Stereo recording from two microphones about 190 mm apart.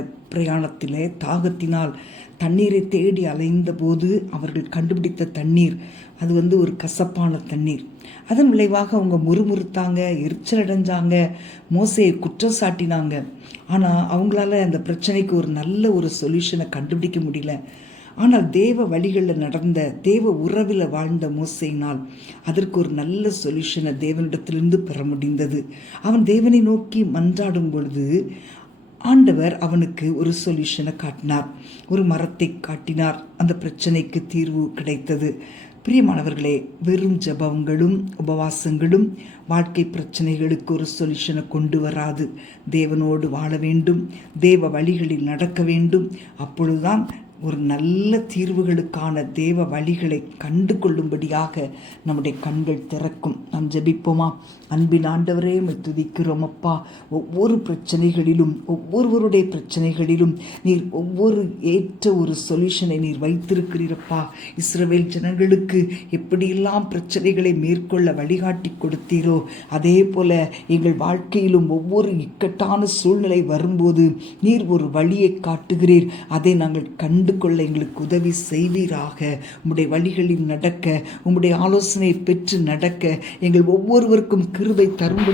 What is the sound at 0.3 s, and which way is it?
Speech, 35° left (ahead or behind).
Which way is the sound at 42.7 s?
40° left (ahead or behind).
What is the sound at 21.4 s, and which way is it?
A man's voice, 40° left (ahead or behind).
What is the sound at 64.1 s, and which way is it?
Speech, 45° left (ahead or behind).